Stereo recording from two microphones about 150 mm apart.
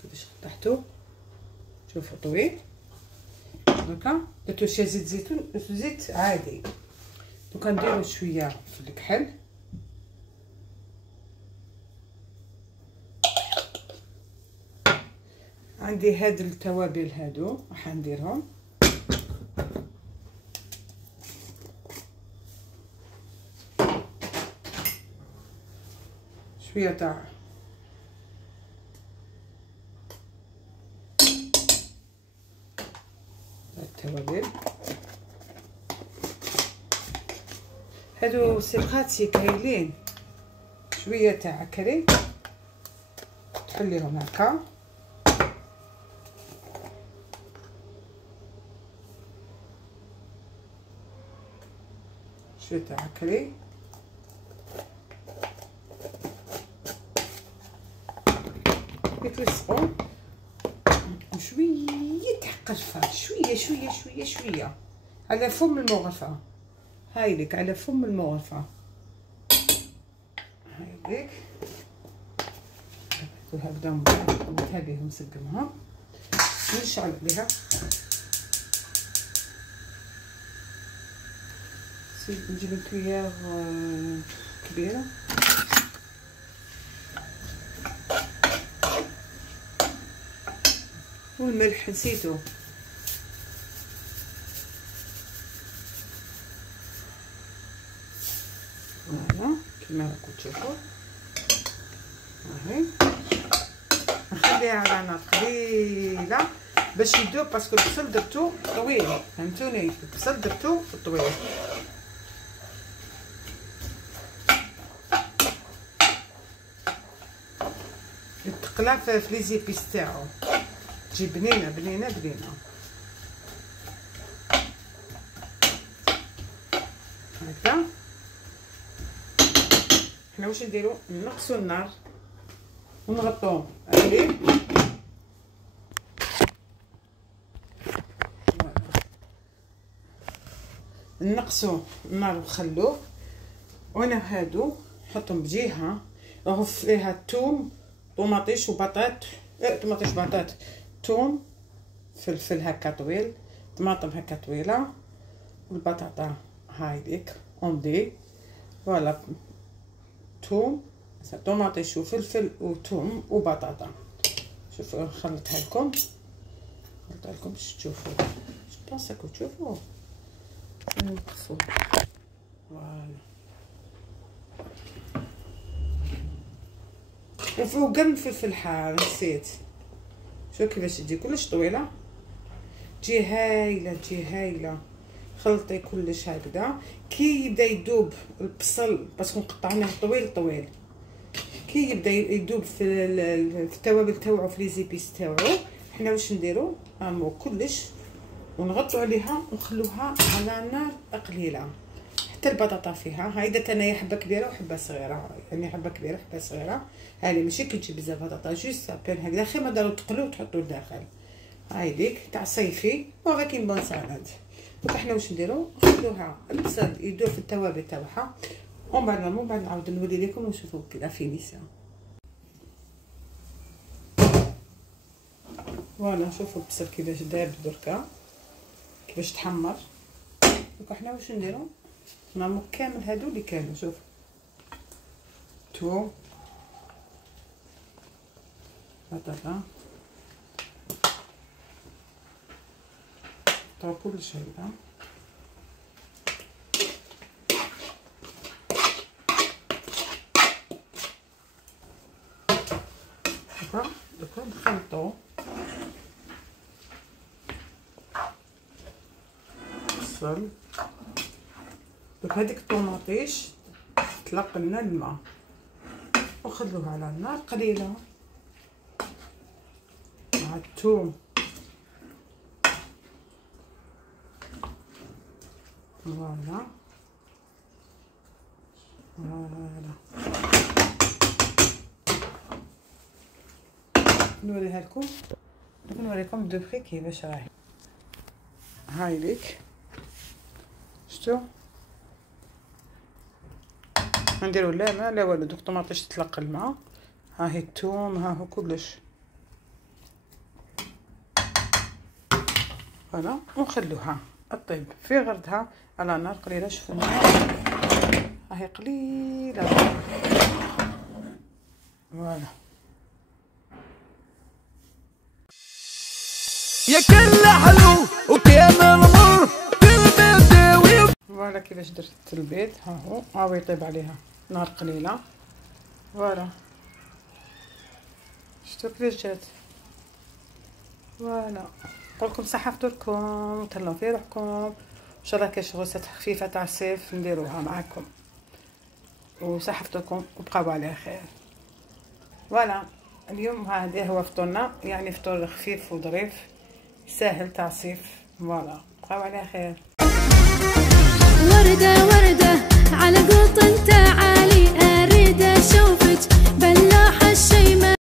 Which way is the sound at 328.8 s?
5° left (ahead or behind).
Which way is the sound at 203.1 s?
30° left (ahead or behind).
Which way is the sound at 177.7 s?
30° left (ahead or behind).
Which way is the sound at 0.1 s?
40° left (ahead or behind).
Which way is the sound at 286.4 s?
10° left (ahead or behind).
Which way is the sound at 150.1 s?
20° left (ahead or behind).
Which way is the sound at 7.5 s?
40° left (ahead or behind).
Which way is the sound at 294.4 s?
10° right (ahead or behind).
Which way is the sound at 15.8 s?
45° left (ahead or behind).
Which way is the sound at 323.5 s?
15° right (ahead or behind).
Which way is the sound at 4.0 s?
35° left (ahead or behind).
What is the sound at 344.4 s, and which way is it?
Speech, 10° left (ahead or behind).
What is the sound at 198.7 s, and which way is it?
Speech, 20° left (ahead or behind).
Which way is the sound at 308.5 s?
5° left (ahead or behind).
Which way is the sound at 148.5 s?
15° left (ahead or behind).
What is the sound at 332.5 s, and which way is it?
Speech, 5° right (ahead or behind).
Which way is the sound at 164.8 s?
20° left (ahead or behind).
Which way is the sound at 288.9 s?
5° right (ahead or behind).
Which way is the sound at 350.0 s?
Centre (ahead or behind).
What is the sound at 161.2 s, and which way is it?
Speech, 20° left (ahead or behind).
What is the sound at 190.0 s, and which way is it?
Speech, 30° left (ahead or behind).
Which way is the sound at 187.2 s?
25° left (ahead or behind).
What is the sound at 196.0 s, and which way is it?
Speech, 25° left (ahead or behind).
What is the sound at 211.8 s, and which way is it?
Speech, 20° left (ahead or behind).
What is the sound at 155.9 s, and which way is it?
Speech, 20° left (ahead or behind).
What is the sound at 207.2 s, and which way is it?
Speech, 25° left (ahead or behind).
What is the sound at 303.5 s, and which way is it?
A woman's voice, 5° left (ahead or behind).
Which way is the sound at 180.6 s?
25° left (ahead or behind).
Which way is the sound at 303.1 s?
15° right (ahead or behind).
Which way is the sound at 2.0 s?
35° left (ahead or behind).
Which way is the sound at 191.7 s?
20° left (ahead or behind).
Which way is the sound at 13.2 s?
15° left (ahead or behind).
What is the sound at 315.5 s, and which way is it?
Music, centre (ahead or behind).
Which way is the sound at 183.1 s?
20° left (ahead or behind).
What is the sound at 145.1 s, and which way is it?
Speech, 15° left (ahead or behind).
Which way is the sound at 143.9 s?
5° left (ahead or behind).